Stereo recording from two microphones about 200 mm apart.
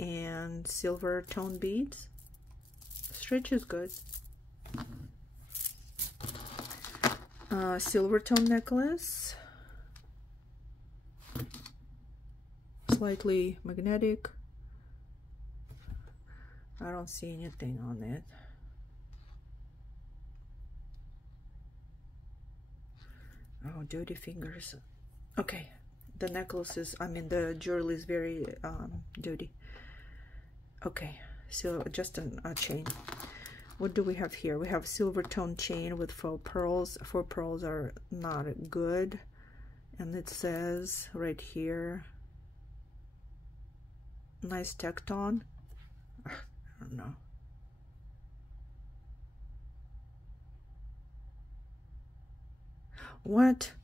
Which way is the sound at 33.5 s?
15° left (ahead or behind).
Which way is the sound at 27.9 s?
10° left (ahead or behind).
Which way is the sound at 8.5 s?
10° left (ahead or behind).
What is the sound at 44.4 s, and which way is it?
Speech, 10° left (ahead or behind).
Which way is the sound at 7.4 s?
10° left (ahead or behind).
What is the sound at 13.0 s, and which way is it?
Speech, 20° left (ahead or behind).